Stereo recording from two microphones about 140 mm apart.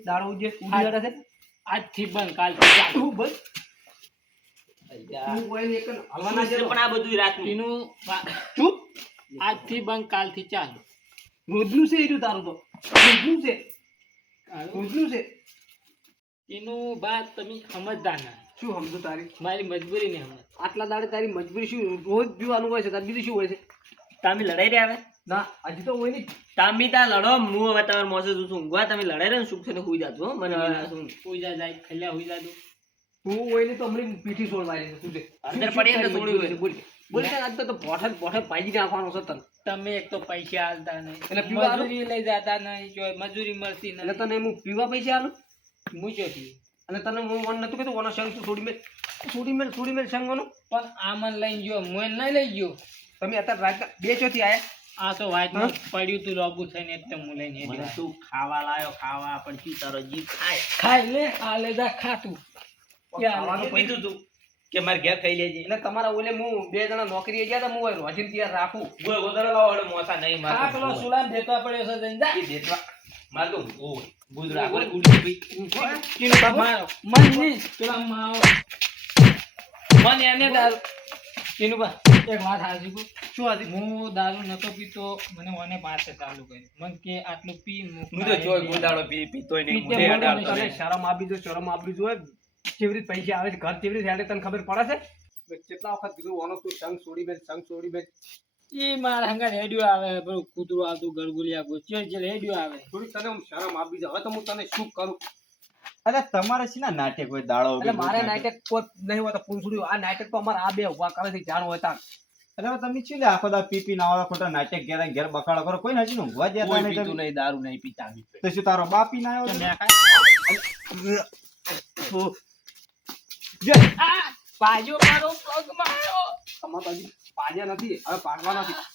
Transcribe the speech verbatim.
દાડો જે ઉડી છે આજથી બંધ કાલથી ચાલુ બંધ હું કોઈ એક હલવાના છે પણ આ બધું રાતનું ચૂપ આજથી બંધ કાલથી ચાલુ રોજનું છે એ તારું તો રોજનું છે રોજનું છે એનું વાત તમે સમજદાર ના શું સમજો તારી મારી મજબૂરી નહીં સમજ આટલા દાડે તારી મજબૂરી શું રોજ પીવાનું હોય છે તાર બીજું શું હોય છે તમે લડાઈ રહ્યા હવે ના હજી તો હોય નહીં તમે ત્યાં લડો હું હવે તમારે મોસે છું ઊંઘવા તમે લડાઈ રહ્યો ને સુખ છે ને સુઈ જાતો મને સુઈ જા જાય ખલ્યા સુઈ જાતો હું હોય ને તો હમણાં પીઠી છોડ મારી શું છે અંદર પડી અંદર છોડી હોય બોલ બોલ આજ તો પોઠે પોઠે પાજી નાખવાનો છે તને તમે એક તો પૈસા આલતા નહીં એટલે મજૂરી લઈ જતા નહીં જો મજૂરી મળતી નહીં એટલે તને હું પીવા પૈસા આલું હું જો અને તને હું મન નતું કીધું ઓનો સંગ તું છોડી મેલ છોડી મેલ છોડી મેલ સંગોનો પણ આ મન લઈ ગયો મોન નહીં લઈ ગયો તમે અત્યારે રાત બે ચોથી આયા આ તો વાતમાં પડ્યું તું લોબુ થઈને એટલે હું લઈને મને તું ખાવા લાયો ખાવા પણ કી તારો જીવ ખાય ખાઈ લે આ લે જા ખા તું ખાવાનું પીધું તું કે માર ઘેર ખાઈ લેજે એટલે તમારા ઓલે હું બે જણા નોકરીએ ગયા તા હું રોજીન તૈયાર રાખું ગોય ગોદરા લાવો હડે મોસા નહીં માર આ પેલો સુલામ દેતા પડ્યો છે જઈને જા ઈ દેતવા માર તો ઓ ગુદરા ઓલે ઉડી ભઈ કિનો બાપ મારો મન ની પેલા માવો મન એને દારૂ કિનો બા એક વાત હાજી કો શું આજી હું દારૂ નતો પીતો મને મને પાસે ચાલુ કરી મન કે આટલું પી હું તો જોય ગોદાળો પી પીતોય નહીં મુઢે અડાડતો તને શરમ આપી દો શરમ આપી જો કેવી રીતે પૈસા આવે ઘર કેવી રીતે હેડે તને ખબર પડે છે કેટલા વખત કીધું ઓનો તું સંગ છોડી બેન સંગ છોડી બેન ઈ માર હંગા રેડિયો આવે પેલું કૂતરું આવતું ગરગુલિયા ગોચે જે રેડિયો આવે થોડી તને હું શરમ આપી દઉં હવે તો હું તને શું કરું અરે તમારે છે ને નાટક હોય દાડો એટલે મારે નાટક કોઈ નહીં હોતા પૂંછડ્યું આ નાટક તો અમારે આ બે ઉભા કરે છે જાણ હોય તા અરે તમે છે લે આખો દા પી પી નાવા ખોટા નાટક ઘેર ઘેર બકાળો કરો કોઈ નથી ઊંઘવા જતા નહીં પીતું નહીં દારૂ નહીં પીતા તો શું તારો બાપ પી ના આવ્યો મેં કાઈ જે આ પાજો મારો પગ મારો તમાર બાજી પાજા નથી હવે પાડવા નથી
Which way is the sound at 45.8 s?
10° left (ahead or behind).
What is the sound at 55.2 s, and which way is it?
A man's voice, 5° left (ahead or behind).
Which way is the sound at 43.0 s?
10° left (ahead or behind).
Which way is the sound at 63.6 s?
15° left (ahead or behind).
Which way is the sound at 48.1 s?
Centre (ahead or behind).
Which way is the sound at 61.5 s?
5° left (ahead or behind).